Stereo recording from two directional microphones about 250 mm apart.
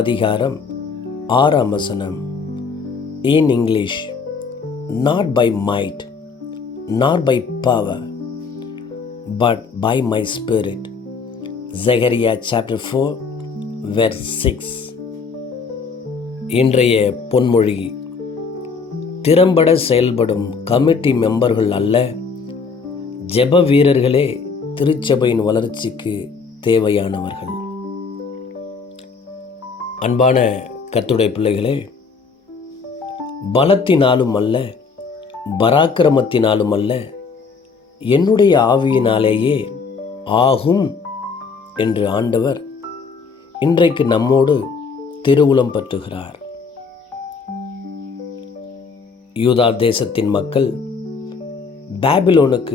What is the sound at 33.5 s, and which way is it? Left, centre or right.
Speech, left.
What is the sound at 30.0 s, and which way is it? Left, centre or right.
Speech, left.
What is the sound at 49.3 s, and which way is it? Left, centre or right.
Speech, left.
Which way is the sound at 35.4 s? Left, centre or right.
Left.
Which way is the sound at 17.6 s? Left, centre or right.
Left.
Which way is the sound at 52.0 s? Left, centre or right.
Left.